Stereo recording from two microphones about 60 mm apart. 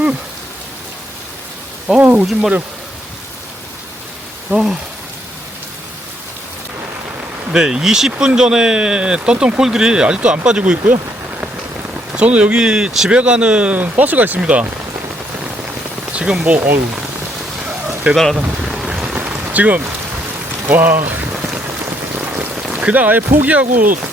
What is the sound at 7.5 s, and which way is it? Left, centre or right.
Speech, centre.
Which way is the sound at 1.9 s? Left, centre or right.
Right.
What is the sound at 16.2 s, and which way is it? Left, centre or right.
Speech, right.